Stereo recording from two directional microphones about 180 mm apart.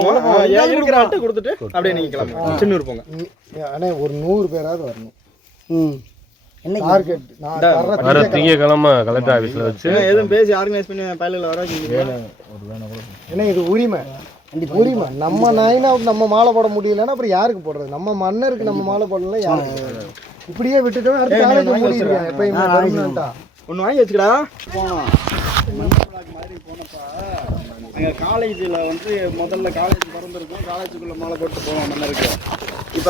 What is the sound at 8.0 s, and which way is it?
A man's voice, 10° right (ahead or behind).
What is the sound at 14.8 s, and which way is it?
Speech, 30° right (ahead or behind).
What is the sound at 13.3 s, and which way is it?
A man's voice, 10° right (ahead or behind).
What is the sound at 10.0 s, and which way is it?
Speech, 10° left (ahead or behind).